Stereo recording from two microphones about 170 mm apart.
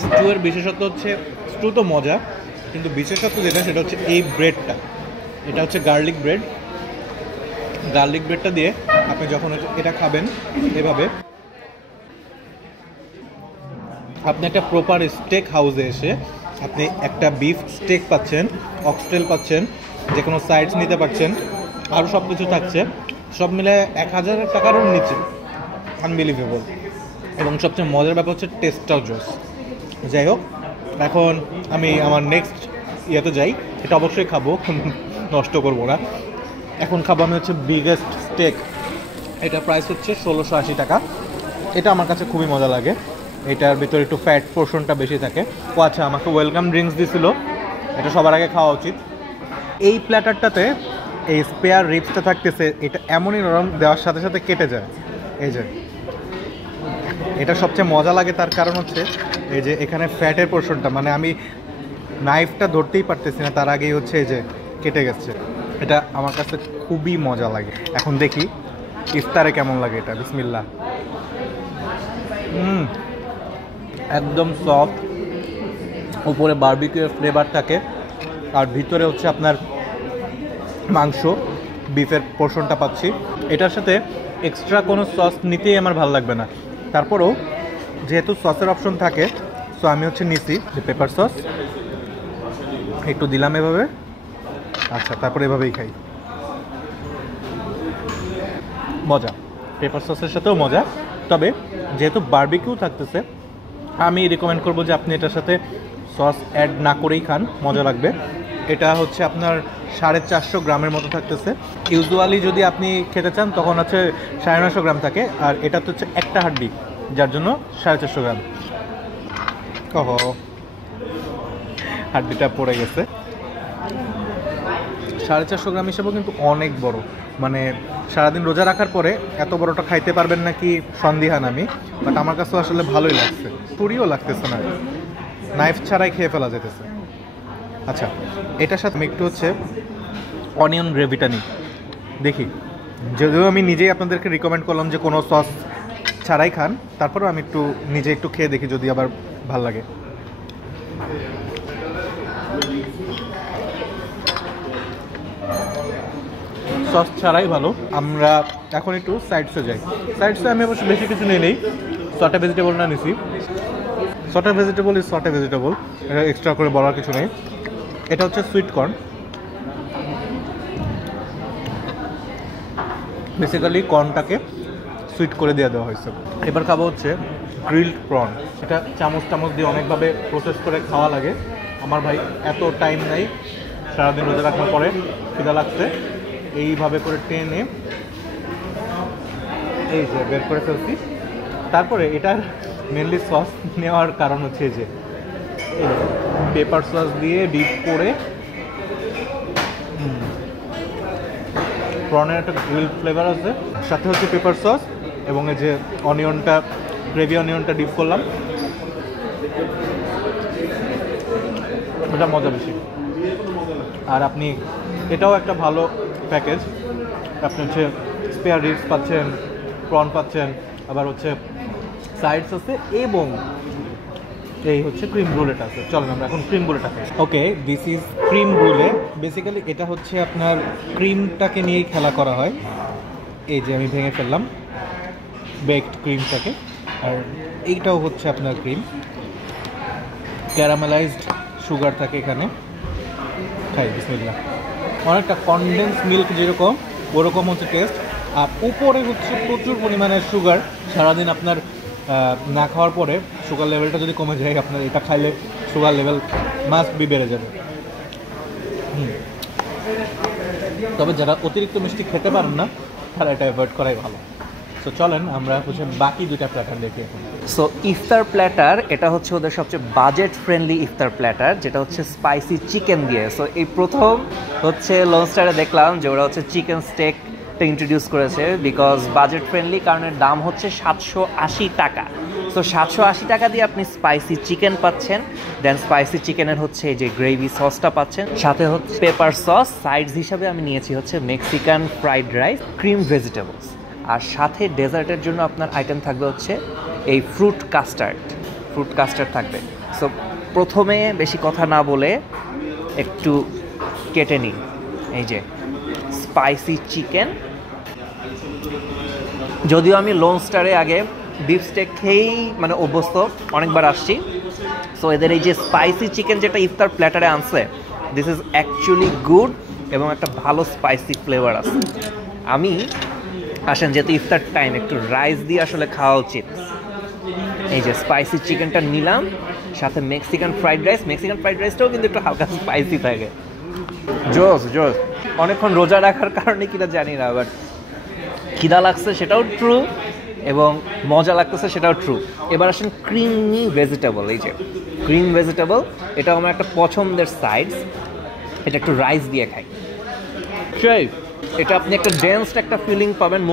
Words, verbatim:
স্টুয়ের বিশেষত্ব হচ্ছে স্টু তো মজা, কিন্তু বিশেষত্ব যেটা সেটা হচ্ছে এই ব্রেডটা। এটা হচ্ছে গার্লিক ব্রেড। গার্লিক ব্রেডটা দিয়ে আপনি যখন এটা খাবেন এভাবে, আপনি একটা প্রপার স্টেক হাউসে এসে আপনি একটা বিফ স্টেক পাচ্ছেন, অক্সটেল পাচ্ছেন, যে কোনো সাইডস নিতে পারছেন, আরও সব কিছু থাকছে, সব মিলে এক হাজার টাকারও নিচে। আনবিলিভেবল। এবং সবচেয়ে মজার ব্যাপার হচ্ছে টেস্টটাও জোস। যাই হোক, এখন আমি আমার নেক্সট ইয়েতে যাই। এটা অবশ্যই খাবো, নষ্ট করবো না। এখন খাবো আমি হচ্ছে বিগেস্ট স্টেক। এটা প্রাইস হচ্ছে ষোলোশো আশি টাকা। এটা আমার কাছে খুবই মজা লাগে। এটার ভিতরে একটু ফ্যাট পোর্শনটা বেশি থাকে। ও আচ্ছা, আমাকে ওয়েলকাম ড্রিঙ্কস দিয়েছিল, এটা সবার আগে খাওয়া উচিত। এই প্ল্যাটারটাতে এই স্পেয়ার রিবসটা থাকতেছে, এটা এমনই নরম, দেওয়ার সাথে সাথে কেটে যায়। এই যে এটা সবচেয়ে মজা লাগে, তার কারণ হচ্ছে এই যে এখানে ফ্যাটের পোর্শনটা, মানে আমি নাইফটা ধরতেই পারতেছি না, তার আগেই হচ্ছে এই যে কেটে গেছে। এটা আমার কাছে খুবই মজা লাগে। এখন দেখি ইফতারে কেমন লাগে এটা। বিসমিল্লাহ। হুম একদম সফট, উপরে বারবিকিউর ফ্লেভার থাকে, আর ভিতরে হচ্ছে আপনার মাংস, বিফের পোর্শনটা পাচ্ছি। এটার সাথে এক্সট্রা কোনো সস নিতেই আমার ভালো লাগবে না, তারপরেও যেহেতু সসের অপশন থাকে, সো আমি হচ্ছে নিছি পেপার সস, একটু দিলাম এভাবে। আচ্ছা, তারপরে এভাবেই খাই। মজা, পেপার সসের সাথেও মজা। তবে যেহেতু বারবিকিউ থাকতেছে, আমি রেকমেন্ড করবো যে আপনি এটার সাথে সস অ্যাড না করেই খান, মজা লাগবে। এটা হচ্ছে আপনার সাড়ে চারশো গ্রামের মতো থাকতেছে। ইউজুয়ালি যদি আপনি খেতে চান তখন হচ্ছে সাড়ে নশো গ্রাম থাকে, আর এটা তো হচ্ছে একটা হাড্ডি, যার জন্য সাড়ে চারশো গ্রাম। ওহ, হাড্ডিটা পড়ে গেছে। সাড়ে চারশো গ্রাম হিসেবেও কিন্তু অনেক বড়, মানে সারাদিন রোজা রাখার পরে এত বড়টা খাইতে পারবেন নাকি সন্দিহান আমি, বাট আমার কাছেও আসলে ভালোই লাগছে, পুরিও লাগতেছে না, নাইফ ছাড়াই খেয়ে ফেলা যেতেছে। আচ্ছা, এটার সাথে আমি একটু হচ্ছে অনিয়ন গ্রেভিটা নিই, দেখি। যদিও আমি নিজেই আপনাদেরকে রিকমেন্ড করলাম যে কোনো সস ছাড়াই খান, তারপরেও আমি একটু নিজে একটু খেয়ে দেখি যদি আবার ভাল লাগে। সস ছাড়াই ভালো। আমরা এখন একটু সাইডসে যাই। সাইডসে আমি অবশ্য বেশি কিছু নিয়ে নেই, সটে ভেজিটেবলটা নিছি। Saute vegetable is saute vegetable, এটা এক্সট্রা করে বলার কিছু নেই। এটা হচ্ছে সুইট কর্ন। বেসিক্যালি কর্নটাকে সুইট করে দিয়ে দেওয়া হয়েছে। এবার খাবো হচ্ছে গ্রিলড প্রন। এটা চামচ চামচ দিয়ে অনেকভাবে প্রসেস করে খাওয়া লাগে। আমার ভাই এত টাইম নাই, সারাদিন রোজা রাখার পরে খিদা লাগছে, এইভাবে করে টেনে এই যে বের করে ফেলছি। তারপরে এটার মেনলি সস নেওয়ার কারণ হচ্ছে যে পেপার সস দিয়ে ডিপ করে প্রনের একটা গ্রিল ফ্লেভার আছে, সাথে হচ্ছে পেপার সস এবং এই যে অনিয়নটা গ্রেভি অনিয়নটা ডিপ করলাম, ওটা মজা বেশি। আর আপনি এটাও একটা ভালো প্যাকেজ, আপনি হচ্ছে স্পেয়ার রিবস পাচ্ছেন, প্রন পাচ্ছেন, আবার হচ্ছে সাইডস আছে এবং এই হচ্ছে ক্রিম ব্রুলেট আছে। চলেন আমরা এখন ক্রিম ব্রুলেট খাই। ওকে, দিস ইজ ক্রিম ব্রুলে। বেসিক্যালি এটা হচ্ছে আপনার ক্রিমটাকে নিয়েই খেলা করা হয়। এই যে আমি ভেঙে ফেললাম বেকড ক্রিমটাকে, আর এইটাও হচ্ছে আপনার ক্রিম, ক্যারামেলাইজড সুগার থাকে এখানে। খাই বিসমিল্লাহ। অনেকটা কনডেন্স মিল্ক যেরকম ওরকম হচ্ছে টেস্ট, আর উপরে হচ্ছে প্রচুর পরিমাণে সুগার। সারাদিন আপনার না খাওয়ার পরে সুগার লেভেলটা যদি কমে যায়, আপনার এটা খাইলে সুগার লেভেল মাস্ট বি বেড়ে যাবে। তবে যারা অতিরিক্ত মিষ্টি খেতে পারেন না তারা এটা অ্যাভয়েড করাই ভালো। সো চলেন আমরা হচ্ছে বাকি দুইটা প্ল্যাটার দেখি। সো ইফতার প্ল্যাটার, এটা হচ্ছে ওদের সবচেয়ে বাজেট ফ্রেন্ডলি ইফতার প্ল্যাটার, যেটা হচ্ছে স্পাইসি চিকেন দিয়ে। সো এই প্রথম হচ্ছে লোন স্টারে দেখলাম যে ওরা হচ্ছে চিকেন স্টেকটা ইন্ট্রোডিউস করেছে, বিকজ বাজেট ফ্রেন্ডলি, কারণ এর দাম হচ্ছে সাতশো আশি টাকা। সো সাতশো আশি টাকা দিয়ে আপনি স্পাইসি চিকেন পাচ্ছেন, দেন স্পাইসি চিকেনের হচ্ছে এই যে গ্রেভি সসটা পাচ্ছেন, সাথে হচ্ছে পেপার সস। সাইডস হিসাবে আমি নিয়েছি হচ্ছে Mexican fried rice, cream vegetables, আর সাথে ডেজার্টের জন্য আপনার আইটেম থাকবে হচ্ছে এই ফ্রুট কাস্টার্ড, ফ্রুট কাস্টার্ড থাকবে। সো প্রথমে বেশি কথা না বলে একটু কেটে নিই এই যে স্পাইসি চিকেন। যদিও আমি লোন স্টারে আগে বিফ স্টেক খেয়েই মানে অভ্যস্ত, অনেকবার আসছি। সো এদের এই যে স্পাইসি চিকেন যেটা ইফতার প্ল্যাটারে আনছে, দিস ইজ অ্যাকচুয়ালি গুড এবং একটা ভালো স্পাইসি ফ্লেভার আছে। আমি আসেন যেহেতু ইফতার টাইম, একটু রাইস দিয়ে আসলে খাওয়া উচিত। এই যে স্পাইসি চিকেনটা নিলাম, সাথে Mexican fried rice. Mexican fried রাইসটাও কিন্তু একটু হালকা স্পাইসি থাকে। জোস জোস। অনেকক্ষণ রোজা রাখার কারণে কিনা জানি না, বাট খিদা লাগছে সেটাও ট্রু এবং মজা লাগতেছে সেটাও ট্রু। এবার আসেন ক্রিমি ভেজিটেবল। এই যে ক্রিম ভেজিটেবল, এটাও আমার একটা পছন্দের সাইডস। এটা একটু রাইস দিয়ে খাই, সেই এটা আপনি একটা ডেন্স একটা ফিলিং পাবেন।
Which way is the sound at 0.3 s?
50° right (ahead or behind).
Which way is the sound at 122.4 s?
20° right (ahead or behind).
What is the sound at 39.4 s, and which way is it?
Speech, 40° right (ahead or behind).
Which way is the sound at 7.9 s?
60° right (ahead or behind).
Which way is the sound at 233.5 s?
35° right (ahead or behind).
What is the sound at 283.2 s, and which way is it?
Speech, 15° right (ahead or behind).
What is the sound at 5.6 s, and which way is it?
Speech, 55° right (ahead or behind).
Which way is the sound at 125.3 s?
25° right (ahead or behind).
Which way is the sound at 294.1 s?
15° right (ahead or behind).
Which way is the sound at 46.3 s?
Centre (ahead or behind).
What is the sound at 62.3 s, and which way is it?
Speech, centre (ahead or behind).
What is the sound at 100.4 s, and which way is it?
Speech, 10° right (ahead or behind).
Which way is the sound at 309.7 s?
10° right (ahead or behind).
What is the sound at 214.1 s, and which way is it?
A man's voice, 10° right (ahead or behind).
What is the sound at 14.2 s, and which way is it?
A man's voice, 50° right (ahead or behind).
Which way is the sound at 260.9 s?
25° right (ahead or behind).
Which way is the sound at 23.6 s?
50° right (ahead or behind).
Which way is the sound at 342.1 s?
25° left (ahead or behind).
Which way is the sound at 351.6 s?
20° left (ahead or behind).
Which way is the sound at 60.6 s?
25° right (ahead or behind).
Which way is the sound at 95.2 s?
10° right (ahead or behind).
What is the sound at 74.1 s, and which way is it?
A man's voice, 15° right (ahead or behind).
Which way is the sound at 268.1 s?
10° right (ahead or behind).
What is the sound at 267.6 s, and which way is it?
Speech, 20° right (ahead or behind).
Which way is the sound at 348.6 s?
25° left (ahead or behind).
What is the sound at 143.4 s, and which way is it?
Speech, 10° right (ahead or behind).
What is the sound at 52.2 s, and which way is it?
Speech, 10° left (ahead or behind).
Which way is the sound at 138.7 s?
25° right (ahead or behind).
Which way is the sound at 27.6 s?
50° right (ahead or behind).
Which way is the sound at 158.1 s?
20° right (ahead or behind).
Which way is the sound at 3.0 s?
90° right.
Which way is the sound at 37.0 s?
20° right (ahead or behind).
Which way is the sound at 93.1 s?
15° right (ahead or behind).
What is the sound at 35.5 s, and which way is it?
Speech, 50° right (ahead or behind).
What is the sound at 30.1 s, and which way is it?
A man's voice, 60° right (ahead or behind).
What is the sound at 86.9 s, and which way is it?
A man's voice, 20° right (ahead or behind).